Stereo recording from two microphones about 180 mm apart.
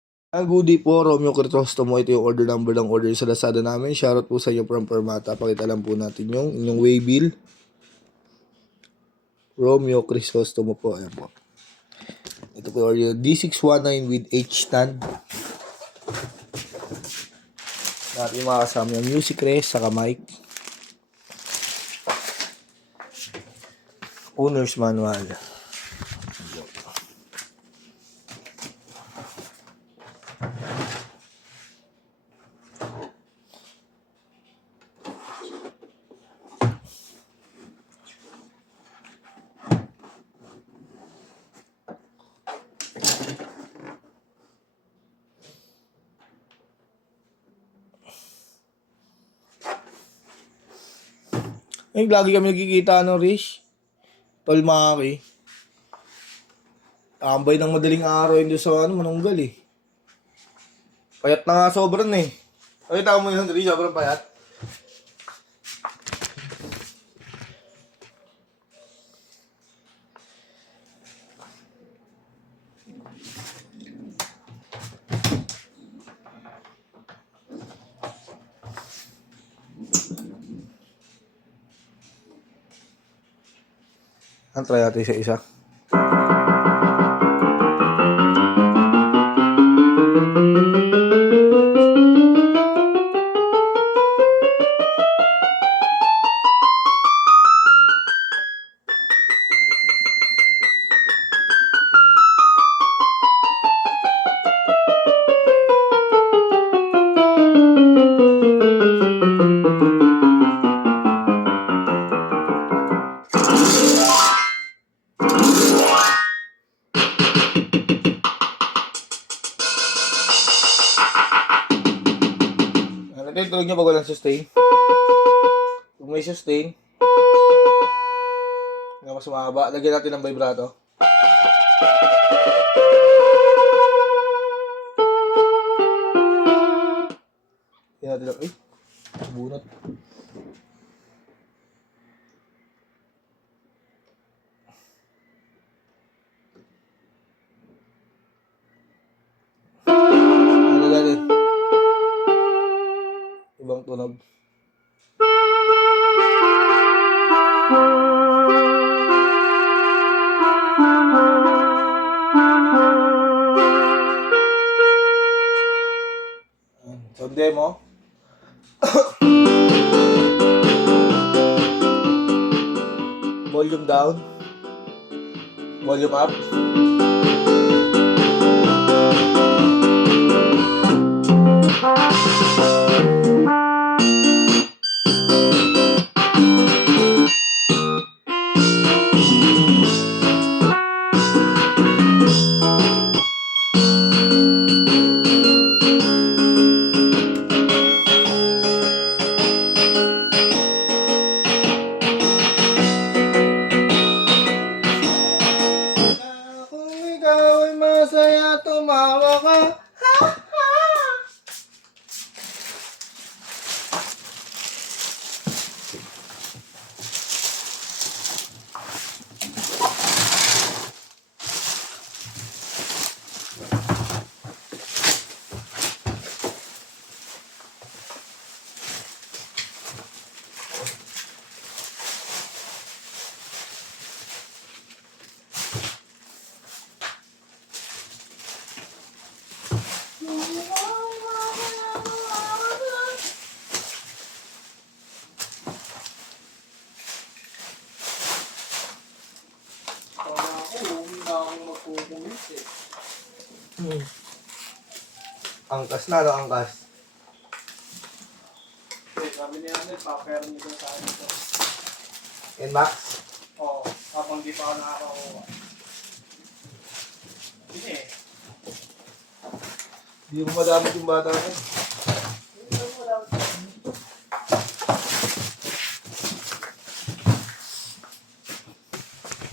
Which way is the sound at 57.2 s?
50° left (ahead or behind).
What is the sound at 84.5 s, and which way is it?
Speech, 15° left (ahead or behind).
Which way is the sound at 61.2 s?
15° left (ahead or behind).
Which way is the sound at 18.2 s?
10° left (ahead or behind).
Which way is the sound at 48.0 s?
35° left (ahead or behind).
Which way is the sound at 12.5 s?
25° left (ahead or behind).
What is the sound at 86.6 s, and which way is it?
Keyboard, 15° right (ahead or behind).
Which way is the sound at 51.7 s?
35° left (ahead or behind).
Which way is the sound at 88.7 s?
15° right (ahead or behind).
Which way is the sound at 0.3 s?
25° left (ahead or behind).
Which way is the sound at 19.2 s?
30° left (ahead or behind).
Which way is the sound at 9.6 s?
25° left (ahead or behind).